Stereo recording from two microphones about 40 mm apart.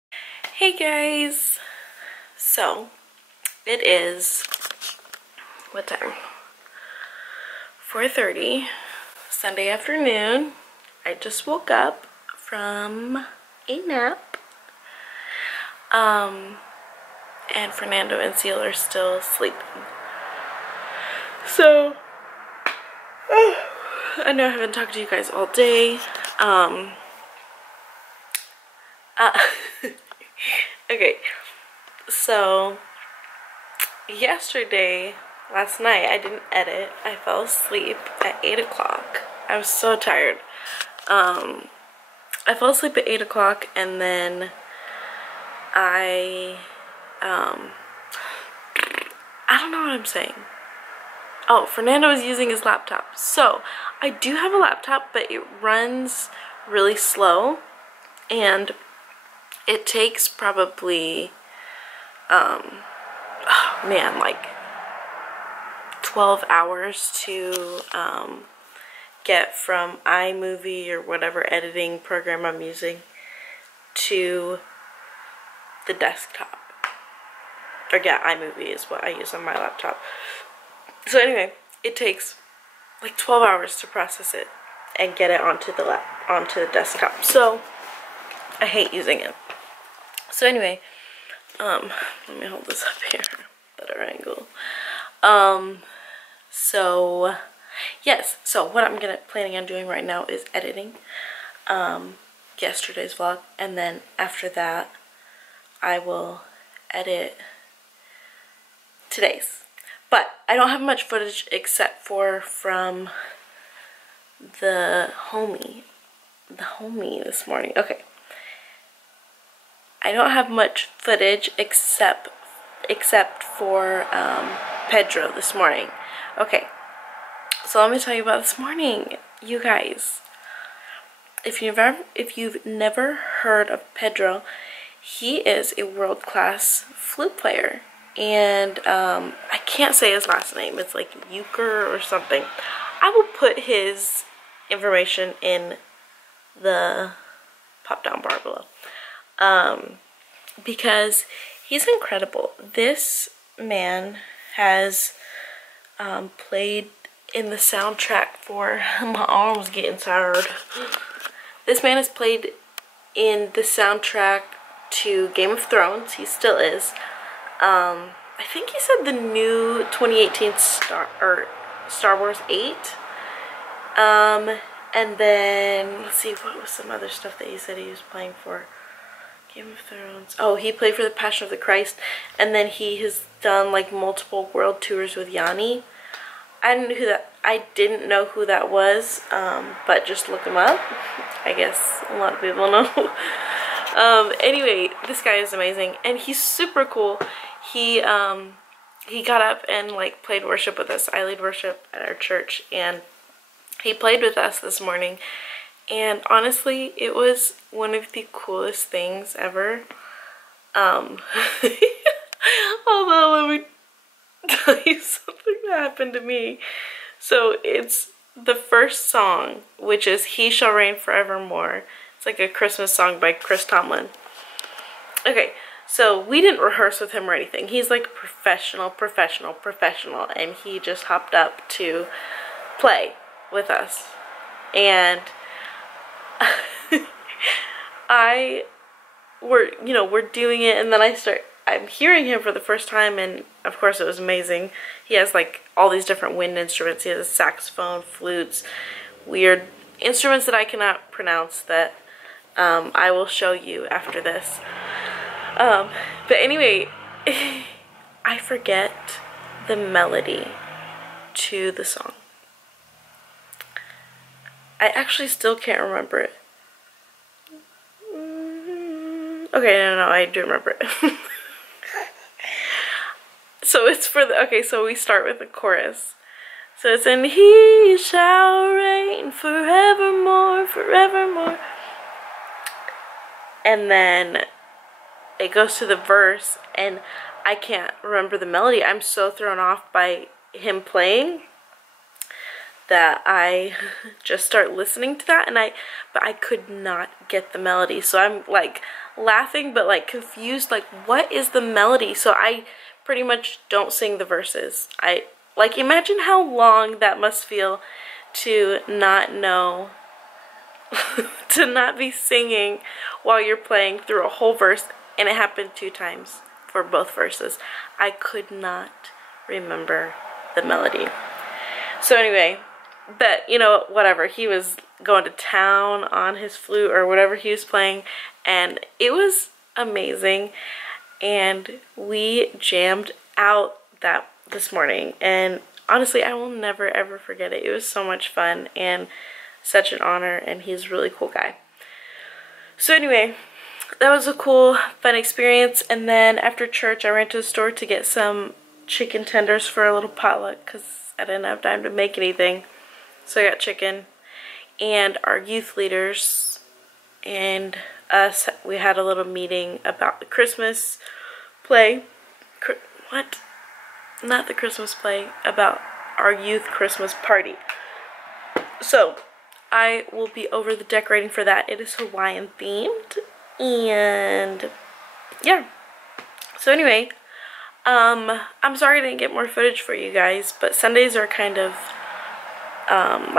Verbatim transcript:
Hey guys, so it is, what time? four thirty, Sunday afternoon. I just woke up from a nap, um, and Fernando and Seal are still sleeping. So, oh, I know I haven't talked to you guys all day. Um, uh, okay, so yesterday, last night, I didn't edit. I fell asleep at eight o'clock. I was so tired. Um, I fell asleep at eight o'clock, and then I, um, I don't know what I'm saying. Oh, Fernando is using his laptop. So, I do have a laptop, but it runs really slow, and it takes probably, um, oh man, like twelve hours to um, get from iMovie or whatever editing program I'm using to the desktop. Or yeah, iMovie is what I use on my laptop. So anyway, it takes like twelve hours to process it and get it onto the lap onto the desktop. So I hate using it. So anyway, um, let me hold this up here, better angle. Um, so yes, so what I'm gonna planning on doing right now is editing um, yesterday's vlog, and then after that, I will edit today's. But I don't have much footage except for from the homie, the homie this morning. Okay. I don't have much footage except except for um, Pedro this morning. Okay, so let me tell you about this morning, you guys. If you've ever, if you've never heard of Pedro, he is a world-class flute player, and um, I can't say his last name. It's like Euchre or something. I will put his information in the pop-down bar below. Um, because he's incredible. This man has um, played in the soundtrack for, my arm's getting tired. This man has played in the soundtrack to Game of Thrones. He still is. Um, I think he said the new twenty eighteen Star, or Star Wars eight. Um, and then, let's see, what was some other stuff that he said he was playing for? Game of Thrones. Oh, he played for the Passion of the Christ, and then he has done like multiple world tours with Yanni. I didn't know who that. I didn't know who that was, um, but just look him up. I guess a lot of people know. um, anyway, this guy is amazing, and he's super cool. He um, he got up and like played worship with us. I lead worship at our church, and he played with us this morning, and honestly it was one of the coolest things ever. Um, hold on, let me tell you something that happened to me. So it's the first song, which is He Shall Reign Forevermore. It's like a Christmas song by Chris Tomlin. Okay, so we didn't rehearse with him or anything. He's like professional, professional, professional, and he just hopped up to play with us. And I, we're, you know, we're doing it, and then I start, I'm hearing him for the first time, and of course it was amazing. He has like all these different wind instruments. He has a saxophone, flutes, weird instruments that I cannot pronounce that um, I will show you after this. Um, but anyway, I forget the melody to the song. I actually still can't remember it. Okay, no, no, I do remember it. So it's for the, okay, so we start with the chorus. So it's in He shall reign forevermore, forevermore. And then it goes to the verse, and I can't remember the melody. I'm so thrown off by him playing that I just start listening to that, and I, but I could not get the melody. So I'm like laughing, but like confused, like what is the melody? So I pretty much don't sing the verses. I, like, imagine how long that must feel to not know, to not be singing while you're playing through a whole verse, and it happened two times for both verses. I could not remember the melody. So anyway, but you know, whatever, he was going to town on his flute or whatever he was playing, and it was amazing, and we jammed out that this morning, and honestly I will never ever forget it. It was so much fun and such an honor, and he's a really cool guy. So anyway, that was a cool fun experience. And then after church I ran to the store to get some chicken tenders for a little potluck because I didn't have time to make anything. So I got chicken, and our youth leaders and us, we had a little meeting about the Christmas play. What? Not the Christmas play, about our youth Christmas party. So I will be over the decorating for that. It is Hawaiian themed, and yeah. So anyway, um, I'm sorry I didn't get more footage for you guys, but Sundays are kind of um, like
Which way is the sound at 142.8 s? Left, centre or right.
Centre.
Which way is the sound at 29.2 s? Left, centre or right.
Centre.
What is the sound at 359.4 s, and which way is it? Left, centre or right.
Speech, centre.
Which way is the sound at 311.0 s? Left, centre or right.
Centre.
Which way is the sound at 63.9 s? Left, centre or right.
Centre.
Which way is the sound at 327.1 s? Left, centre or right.
Centre.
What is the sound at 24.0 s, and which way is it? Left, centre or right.
Speech, centre.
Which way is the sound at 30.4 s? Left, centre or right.
Centre.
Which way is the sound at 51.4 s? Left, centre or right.
Centre.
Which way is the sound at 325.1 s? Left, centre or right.
Centre.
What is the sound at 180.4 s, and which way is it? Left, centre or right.
Speech, centre.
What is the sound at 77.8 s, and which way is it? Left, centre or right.
A woman's voice, centre.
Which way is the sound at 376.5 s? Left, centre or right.
Centre.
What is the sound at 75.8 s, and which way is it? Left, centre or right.
Speech, centre.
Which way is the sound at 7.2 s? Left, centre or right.
Centre.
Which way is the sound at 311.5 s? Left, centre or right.
Centre.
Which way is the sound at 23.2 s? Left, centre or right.
Centre.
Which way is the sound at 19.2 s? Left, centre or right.
Centre.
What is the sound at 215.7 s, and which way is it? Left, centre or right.
Speech, centre.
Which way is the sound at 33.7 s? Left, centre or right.
Centre.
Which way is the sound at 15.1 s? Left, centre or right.
Centre.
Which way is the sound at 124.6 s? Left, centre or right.
Left.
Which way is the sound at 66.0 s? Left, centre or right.
Centre.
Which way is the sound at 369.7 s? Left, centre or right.
Centre.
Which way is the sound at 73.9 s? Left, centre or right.
Centre.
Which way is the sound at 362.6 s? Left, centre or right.
Centre.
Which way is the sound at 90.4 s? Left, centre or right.
Centre.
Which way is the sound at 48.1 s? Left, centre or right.
Centre.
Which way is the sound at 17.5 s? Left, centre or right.
Centre.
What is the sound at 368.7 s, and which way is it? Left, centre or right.
Speech, centre.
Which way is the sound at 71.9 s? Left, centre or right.
Centre.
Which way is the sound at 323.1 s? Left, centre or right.
Centre.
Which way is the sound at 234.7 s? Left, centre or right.
Centre.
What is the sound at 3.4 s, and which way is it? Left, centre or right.
Speech, centre.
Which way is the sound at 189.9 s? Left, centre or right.
Centre.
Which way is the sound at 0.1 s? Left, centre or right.
Centre.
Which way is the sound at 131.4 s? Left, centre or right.
Centre.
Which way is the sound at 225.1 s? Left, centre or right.
Centre.